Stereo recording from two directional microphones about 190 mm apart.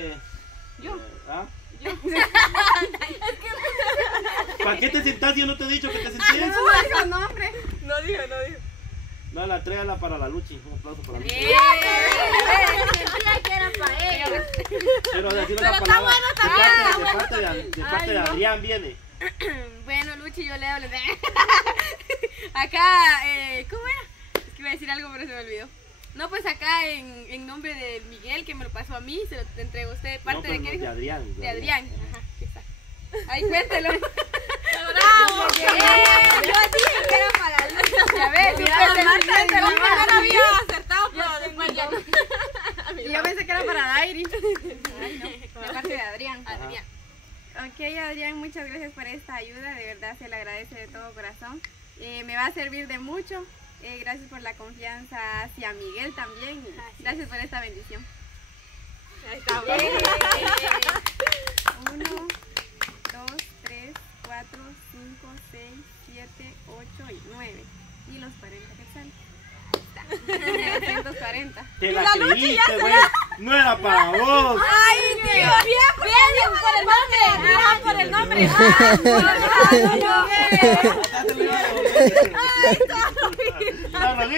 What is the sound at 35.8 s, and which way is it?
Speech, 25° right (ahead or behind).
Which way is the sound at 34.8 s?
20° right (ahead or behind).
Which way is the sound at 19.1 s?
5° right (ahead or behind).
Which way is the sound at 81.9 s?
25° right (ahead or behind).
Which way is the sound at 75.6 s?
20° right (ahead or behind).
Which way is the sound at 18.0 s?
15° left (ahead or behind).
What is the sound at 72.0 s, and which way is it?
A woman's voice, 20° right (ahead or behind).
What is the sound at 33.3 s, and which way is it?
Speech, 5° right (ahead or behind).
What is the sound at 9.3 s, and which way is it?
Speech, 20° left (ahead or behind).